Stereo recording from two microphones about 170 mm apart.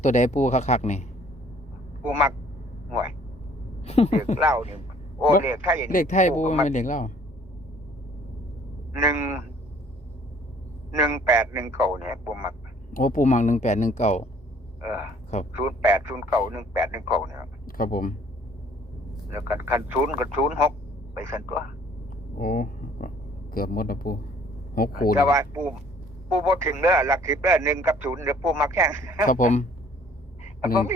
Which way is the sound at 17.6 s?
55° left (ahead or behind).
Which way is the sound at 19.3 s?
15° right (ahead or behind).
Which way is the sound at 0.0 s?
45° left (ahead or behind).